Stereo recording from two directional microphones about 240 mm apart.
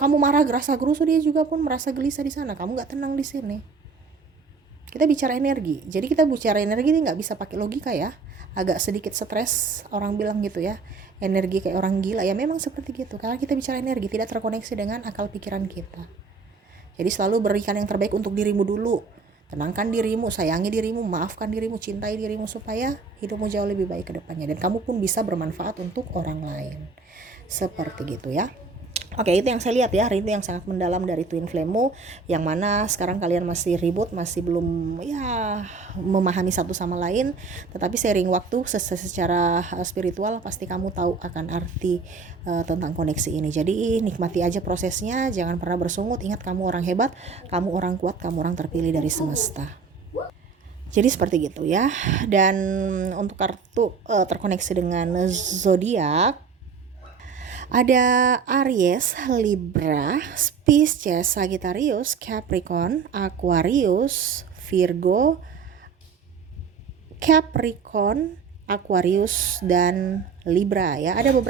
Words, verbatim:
kamu marah, gerasa gerusu, dia juga pun merasa gelisah di sana. Kamu nggak tenang di sini. Kita bicara energi. Jadi kita bicara energi ini nggak bisa pakai logika ya. Agak sedikit stres, orang bilang gitu ya. Energi kayak orang gila. Ya memang seperti gitu. Karena kita bicara energi, tidak terkoneksi dengan akal pikiran kita. Jadi selalu berikan yang terbaik untuk dirimu dulu. Tenangkan dirimu, sayangi dirimu, maafkan dirimu, cintai dirimu supaya hidupmu jauh lebih baik ke depannya. Dan kamu pun bisa bermanfaat untuk orang lain. Seperti gitu ya. Oke, itu yang saya lihat ya, hari itu yang sangat mendalam dari twin flame-mu, yang mana sekarang kalian masih ribut, masih belum ya memahami satu sama lain, tetapi seiring waktu secara spiritual pasti kamu tahu akan arti uh, tentang koneksi ini. Jadi nikmati aja prosesnya, jangan pernah bersungut, ingat kamu orang hebat, kamu orang kuat, kamu orang terpilih dari semesta. Jadi seperti gitu ya. Dan untuk kartu uh, terkoneksi dengan zodiak, ada Aries, Libra, Pisces, Sagittarius, Capricorn, Aquarius, Virgo, Capricorn, Aquarius, dan Libra ya. Ada beberapa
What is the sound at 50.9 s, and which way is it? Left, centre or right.
A woman's voice, right.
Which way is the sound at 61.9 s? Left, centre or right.
Right.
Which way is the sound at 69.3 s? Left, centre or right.
Right.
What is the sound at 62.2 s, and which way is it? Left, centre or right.
A woman's voice, right.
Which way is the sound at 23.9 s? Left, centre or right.
Right.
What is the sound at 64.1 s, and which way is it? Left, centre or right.
Speech, right.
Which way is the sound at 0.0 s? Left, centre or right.
Right.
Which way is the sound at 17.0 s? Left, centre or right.
Right.